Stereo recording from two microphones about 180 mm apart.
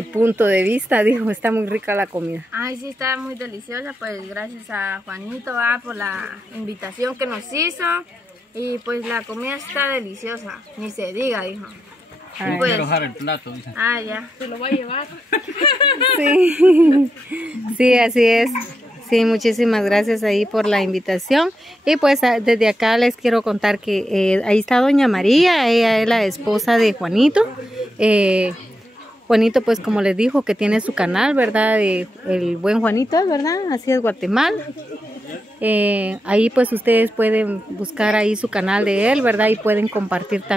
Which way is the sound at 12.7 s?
65° left (ahead or behind).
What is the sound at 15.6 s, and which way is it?
Snicker, 30° left (ahead or behind).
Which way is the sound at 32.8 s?
20° left (ahead or behind).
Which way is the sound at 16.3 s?
5° right (ahead or behind).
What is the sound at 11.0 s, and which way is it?
Speech, 15° right (ahead or behind).